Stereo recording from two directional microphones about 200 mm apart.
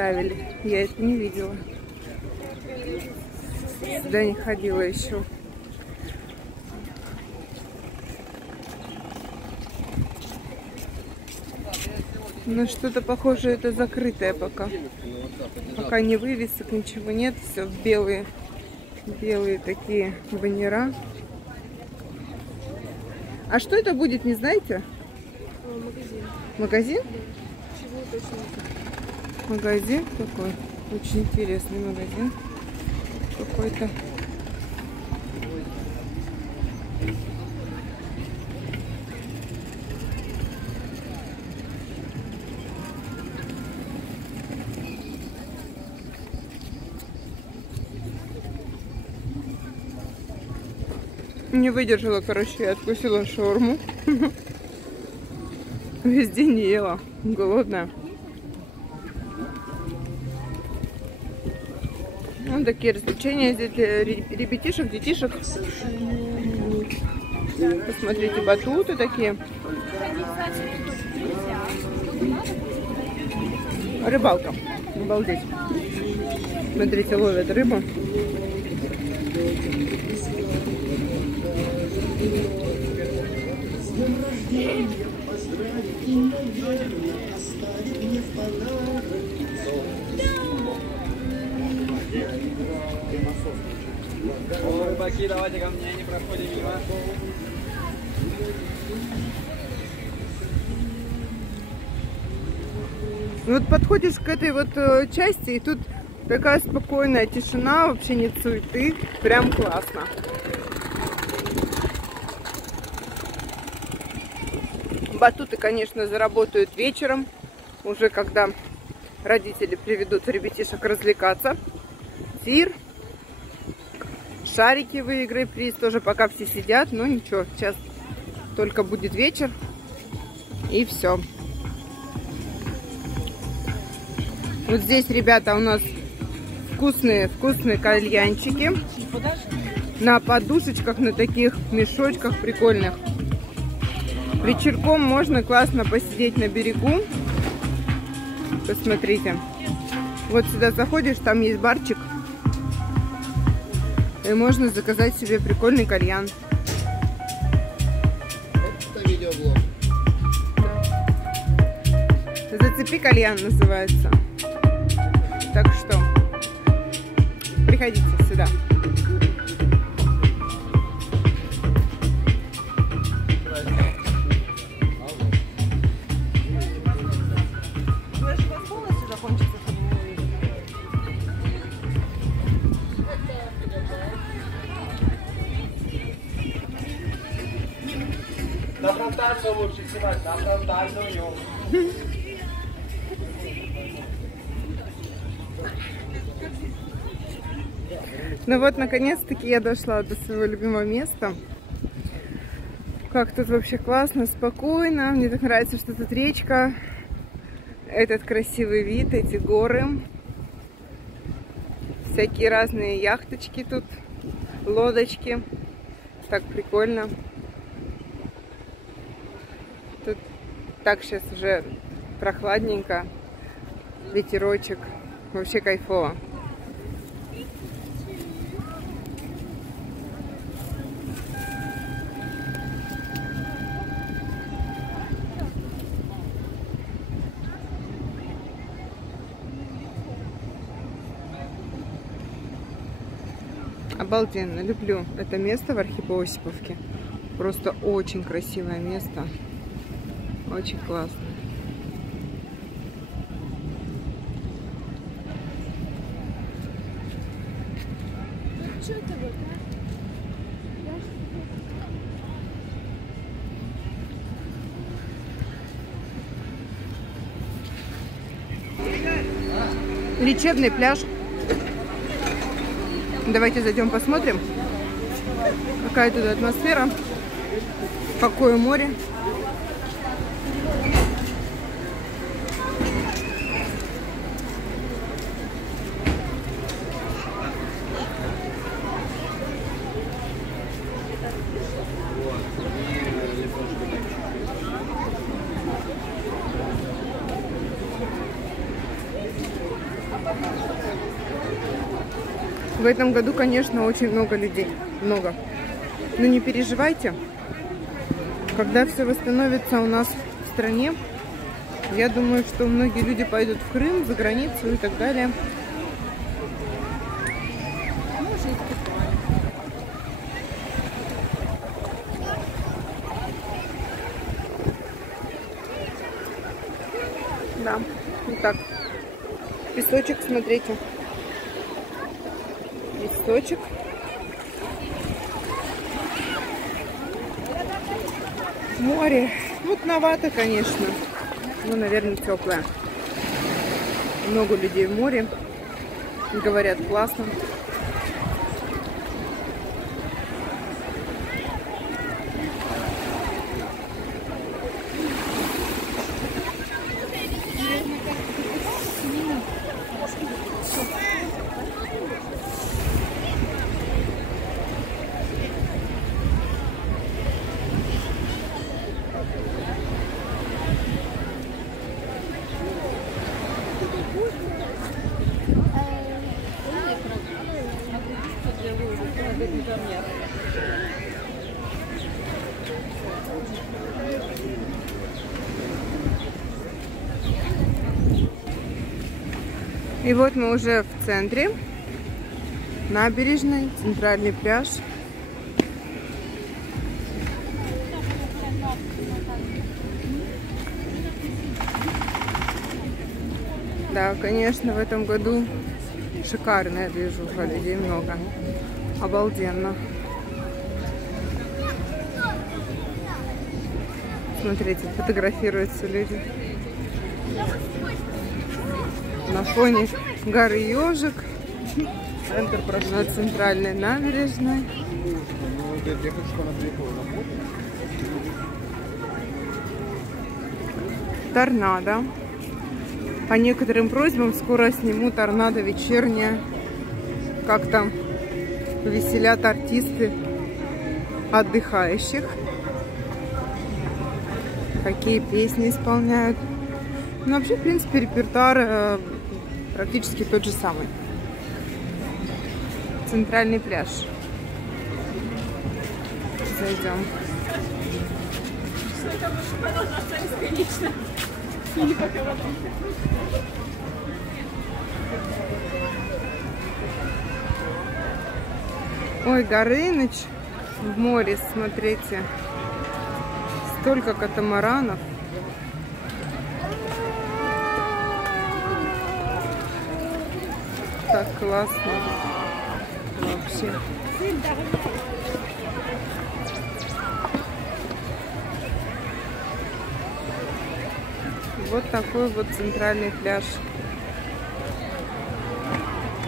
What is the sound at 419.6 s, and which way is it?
Speech, 15° left (ahead or behind).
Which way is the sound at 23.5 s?
20° left (ahead or behind).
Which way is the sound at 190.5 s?
30° left (ahead or behind).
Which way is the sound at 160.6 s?
5° right (ahead or behind).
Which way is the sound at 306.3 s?
10° left (ahead or behind).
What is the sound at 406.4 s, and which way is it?
Speech, 15° left (ahead or behind).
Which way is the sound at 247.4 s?
Centre (ahead or behind).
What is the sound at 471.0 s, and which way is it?
Speech, 5° left (ahead or behind).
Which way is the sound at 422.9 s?
15° left (ahead or behind).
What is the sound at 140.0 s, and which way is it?
Speech, 10° left (ahead or behind).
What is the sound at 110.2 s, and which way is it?
Vehicle, 20° left (ahead or behind).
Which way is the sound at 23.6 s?
25° left (ahead or behind).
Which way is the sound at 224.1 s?
10° left (ahead or behind).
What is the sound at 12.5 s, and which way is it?
Speech, 5° left (ahead or behind).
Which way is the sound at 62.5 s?
Centre (ahead or behind).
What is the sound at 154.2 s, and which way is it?
Speech, 20° left (ahead or behind).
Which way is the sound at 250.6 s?
5° right (ahead or behind).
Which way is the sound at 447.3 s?
15° left (ahead or behind).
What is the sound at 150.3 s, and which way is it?
Speech, 10° left (ahead or behind).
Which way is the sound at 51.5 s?
5° left (ahead or behind).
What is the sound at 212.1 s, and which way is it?
Speech, 5° left (ahead or behind).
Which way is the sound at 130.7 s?
20° left (ahead or behind).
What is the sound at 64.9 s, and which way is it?
Speech, centre (ahead or behind).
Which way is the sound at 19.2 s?
5° left (ahead or behind).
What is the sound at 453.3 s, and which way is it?
Speech, 5° left (ahead or behind).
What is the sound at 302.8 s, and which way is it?
Speech, 5° left (ahead or behind).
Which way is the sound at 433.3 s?
5° left (ahead or behind).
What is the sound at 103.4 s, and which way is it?
Speech, 10° left (ahead or behind).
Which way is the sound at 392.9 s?
15° left (ahead or behind).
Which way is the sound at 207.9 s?
5° left (ahead or behind).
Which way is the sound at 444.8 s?
20° left (ahead or behind).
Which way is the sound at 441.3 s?
15° left (ahead or behind).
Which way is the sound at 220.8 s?
Centre (ahead or behind).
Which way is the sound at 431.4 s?
5° left (ahead or behind).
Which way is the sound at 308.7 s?
10° left (ahead or behind).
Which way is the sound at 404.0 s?
10° left (ahead or behind).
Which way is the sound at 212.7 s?
5° left (ahead or behind).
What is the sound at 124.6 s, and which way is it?
Speech, 15° left (ahead or behind).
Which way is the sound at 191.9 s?
45° right (ahead or behind).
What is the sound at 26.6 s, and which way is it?
Speech, 20° left (ahead or behind).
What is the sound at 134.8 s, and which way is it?
Speech, 20° left (ahead or behind).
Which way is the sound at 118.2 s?
10° left (ahead or behind).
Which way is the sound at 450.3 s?
30° left (ahead or behind).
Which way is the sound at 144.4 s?
10° left (ahead or behind).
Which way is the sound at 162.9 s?
10° left (ahead or behind).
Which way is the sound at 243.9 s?
5° left (ahead or behind).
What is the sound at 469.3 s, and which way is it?
Speech, 10° left (ahead or behind).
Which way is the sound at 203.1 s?
15° left (ahead or behind).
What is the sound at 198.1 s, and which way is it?
Speech, 10° left (ahead or behind).